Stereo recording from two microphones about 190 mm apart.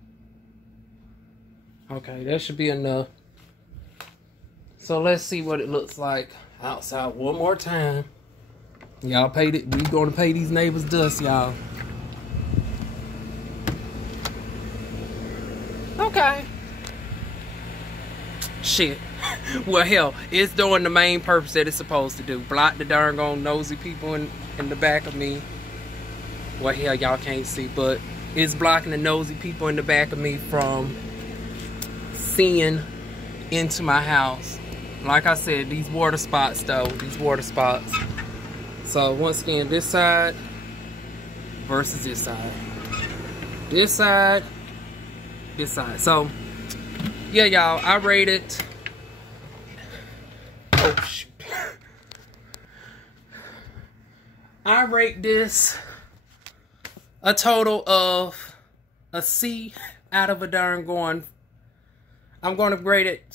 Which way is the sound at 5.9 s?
20° left (ahead or behind).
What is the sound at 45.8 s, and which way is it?
Speech, 15° left (ahead or behind).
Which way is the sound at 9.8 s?
35° left (ahead or behind).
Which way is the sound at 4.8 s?
15° left (ahead or behind).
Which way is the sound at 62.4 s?
20° left (ahead or behind).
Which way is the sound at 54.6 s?
40° left (ahead or behind).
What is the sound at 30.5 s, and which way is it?
Speech, 25° right (ahead or behind).